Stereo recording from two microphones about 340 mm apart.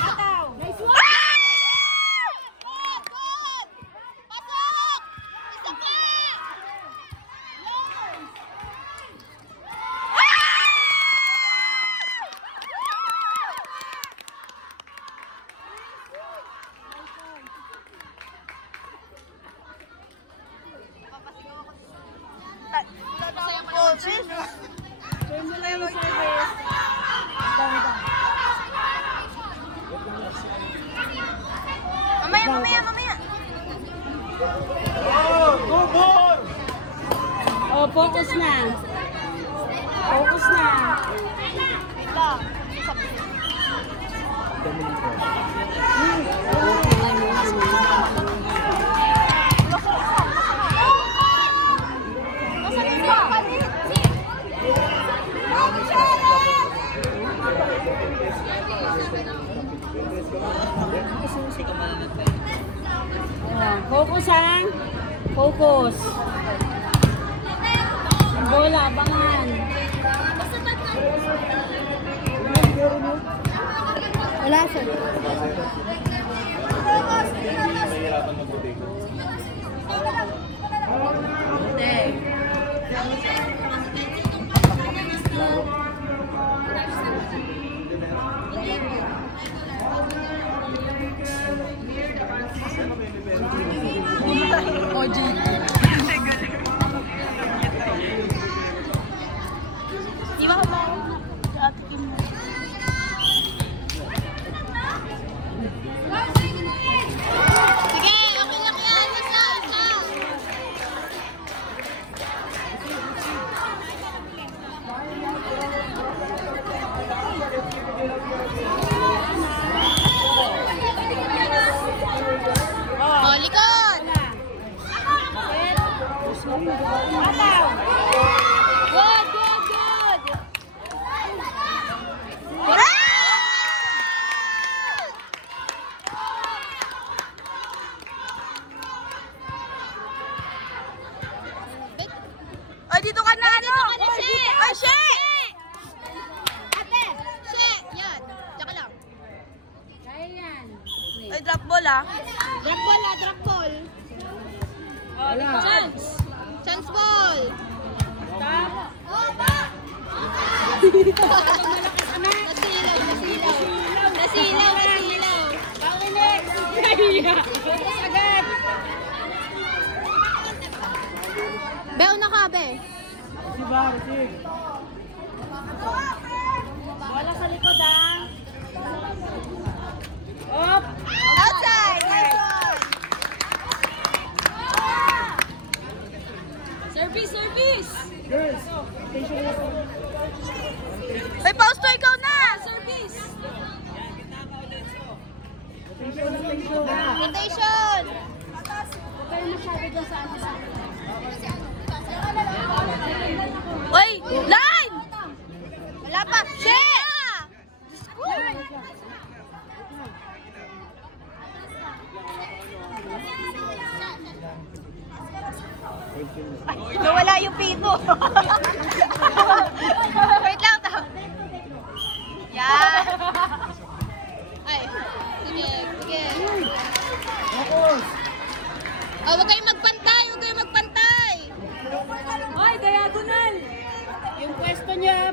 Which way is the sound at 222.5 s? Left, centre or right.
Centre.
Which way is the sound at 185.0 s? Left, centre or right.
Left.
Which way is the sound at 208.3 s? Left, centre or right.
Left.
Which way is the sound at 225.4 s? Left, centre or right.
Centre.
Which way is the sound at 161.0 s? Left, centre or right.
Centre.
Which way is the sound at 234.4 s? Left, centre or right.
Left.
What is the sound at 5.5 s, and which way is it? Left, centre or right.
Run, centre.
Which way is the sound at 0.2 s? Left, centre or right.
Left.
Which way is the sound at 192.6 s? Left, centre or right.
Centre.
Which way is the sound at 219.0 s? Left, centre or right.
Centre.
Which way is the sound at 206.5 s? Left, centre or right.
Centre.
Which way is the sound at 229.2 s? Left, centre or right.
Centre.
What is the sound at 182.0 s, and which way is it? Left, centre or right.
Run, left.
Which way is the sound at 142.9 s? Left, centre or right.
Centre.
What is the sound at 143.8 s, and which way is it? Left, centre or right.
Speech, centre.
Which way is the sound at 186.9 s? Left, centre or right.
Centre.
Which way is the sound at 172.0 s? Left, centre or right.
Centre.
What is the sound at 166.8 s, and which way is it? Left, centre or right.
Speech, centre.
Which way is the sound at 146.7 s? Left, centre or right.
Right.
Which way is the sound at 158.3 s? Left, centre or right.
Left.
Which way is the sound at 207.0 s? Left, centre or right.
Centre.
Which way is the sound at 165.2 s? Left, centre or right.
Centre.